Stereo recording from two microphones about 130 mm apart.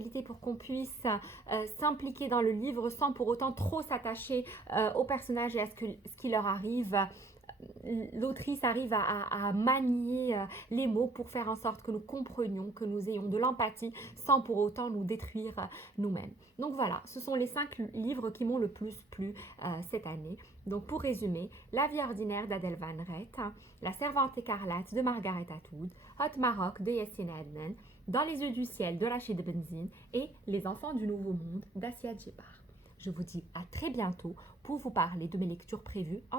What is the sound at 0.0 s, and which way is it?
A woman's voice, 20° left (ahead or behind).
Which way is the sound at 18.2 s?
20° left (ahead or behind).